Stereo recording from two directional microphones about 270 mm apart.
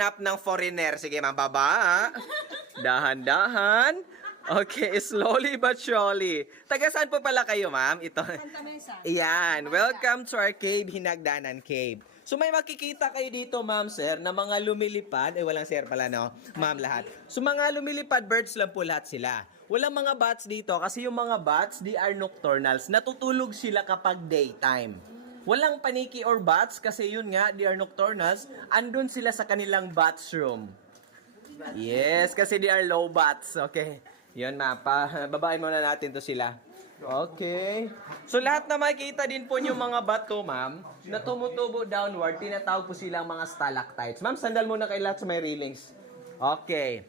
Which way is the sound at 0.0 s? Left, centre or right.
Centre.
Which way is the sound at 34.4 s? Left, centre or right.
Centre.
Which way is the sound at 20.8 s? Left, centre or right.
Centre.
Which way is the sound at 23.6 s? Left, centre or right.
Centre.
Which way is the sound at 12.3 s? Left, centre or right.
Left.